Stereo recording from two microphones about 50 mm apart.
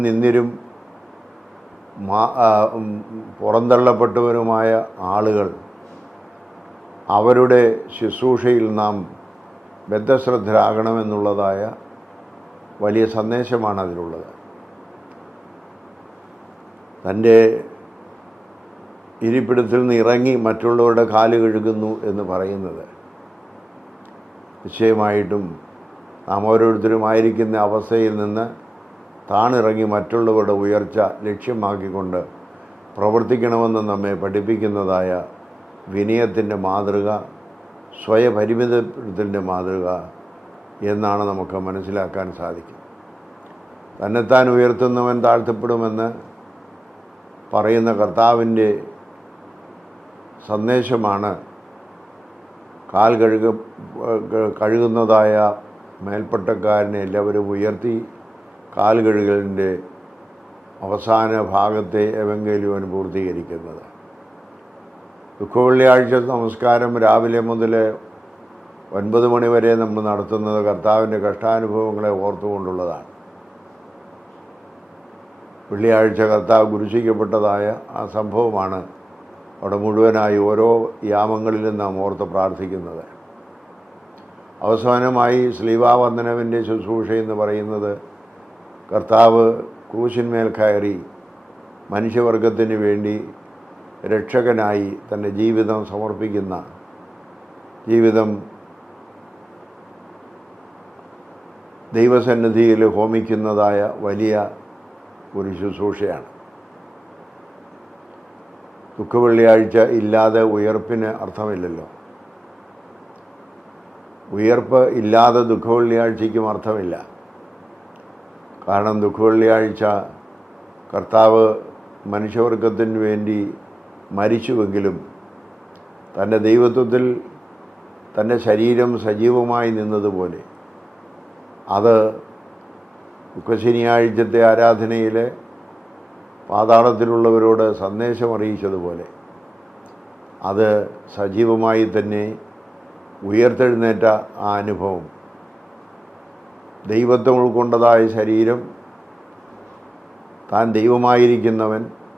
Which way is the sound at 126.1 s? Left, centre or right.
Right.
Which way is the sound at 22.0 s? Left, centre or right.
Right.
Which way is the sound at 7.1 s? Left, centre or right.
Right.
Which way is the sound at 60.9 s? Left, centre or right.
Right.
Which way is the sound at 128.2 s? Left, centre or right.
Right.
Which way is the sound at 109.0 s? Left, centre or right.
Right.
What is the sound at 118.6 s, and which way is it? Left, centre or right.
A man's voice, right.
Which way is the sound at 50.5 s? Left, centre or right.
Right.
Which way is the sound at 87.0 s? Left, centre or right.
Right.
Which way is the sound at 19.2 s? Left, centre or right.
Right.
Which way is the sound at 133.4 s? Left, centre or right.
Right.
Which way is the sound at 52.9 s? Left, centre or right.
Right.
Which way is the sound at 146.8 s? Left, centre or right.
Right.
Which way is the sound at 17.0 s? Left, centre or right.
Right.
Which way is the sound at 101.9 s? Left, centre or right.
Right.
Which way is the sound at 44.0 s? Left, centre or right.
Right.